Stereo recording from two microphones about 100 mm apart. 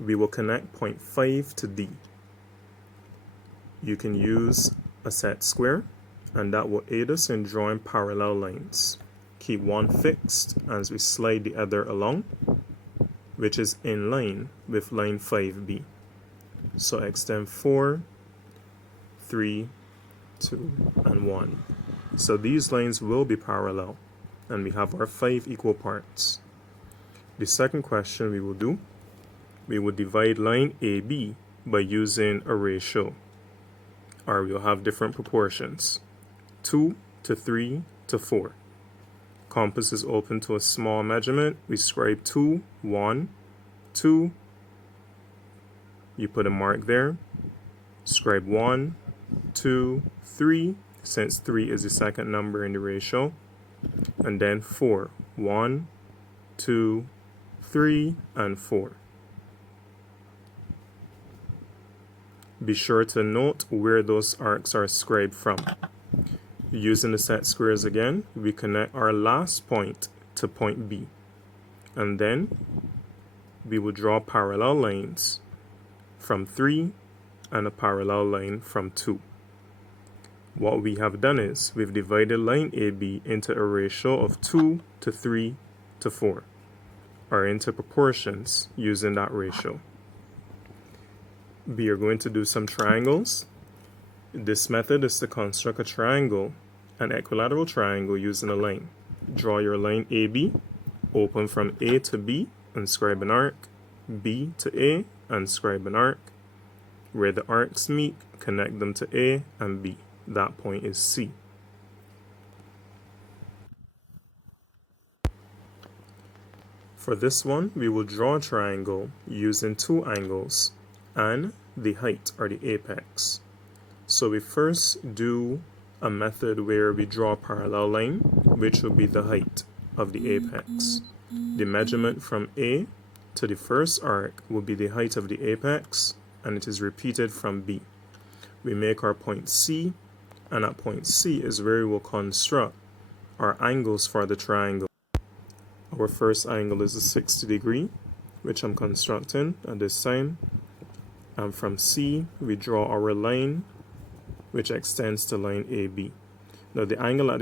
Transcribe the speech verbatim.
we will connect point five to D. You can use a set square, and that will aid us in drawing parallel lines. Keep one fixed as we slide the other along, which is in line with line five B. So extend four, three, two, and one. So these lines will be parallel, and we have our five equal parts. The second question we will do, we will divide line A B by using a ratio, or we'll have different proportions, two to three to four. Compass is open to a small measurement. We scribe two, one, two. You put a mark there. Scribe one, two, three, since three is the second number in the ratio. And then four. one, two, three, and four. Be sure to note where those arcs are scribed from. Using the set squares again, we connect our last point to point B. And then we will draw parallel lines from three and a parallel line from two. What we have done is we've divided line A B into a ratio of two to three to four, or into proportions using that ratio. We are going to do some triangles. This method is to construct a triangle, an equilateral triangle using a line. Draw your line A B, open from A to B and scribe an arc, B to A and scribe an arc. Where the arcs meet, connect them to A and B. That point is C. For this one, we will draw a triangle using two angles and the height, or the apex. So we first do a method where we draw a parallel line, which will be the height of the apex. The measurement from A to the first arc will be the height of the apex, and it is repeated from B. We make our point C, and at point C is where we will construct our angles for the triangle. Our first angle is a sixty degree, which I'm constructing at this time. And from C, we draw our line, which extends to line A B. Now the angle at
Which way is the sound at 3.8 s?
30° left (ahead or behind).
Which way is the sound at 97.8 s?
15° left (ahead or behind).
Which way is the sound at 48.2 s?
10° left (ahead or behind).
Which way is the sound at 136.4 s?
25° left (ahead or behind).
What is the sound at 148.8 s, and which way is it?
Speech, 20° left (ahead or behind).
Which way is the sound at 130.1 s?
5° left (ahead or behind).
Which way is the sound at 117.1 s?
25° left (ahead or behind).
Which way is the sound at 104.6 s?
15° left (ahead or behind).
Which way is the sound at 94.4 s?
30° left (ahead or behind).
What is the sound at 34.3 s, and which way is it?
Speech, 15° left (ahead or behind).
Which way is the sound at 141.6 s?
30° left (ahead or behind).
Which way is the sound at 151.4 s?
20° left (ahead or behind).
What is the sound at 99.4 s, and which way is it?
Speech, 15° left (ahead or behind).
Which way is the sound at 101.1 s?
10° left (ahead or behind).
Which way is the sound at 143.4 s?
20° left (ahead or behind).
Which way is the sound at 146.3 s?
35° left (ahead or behind).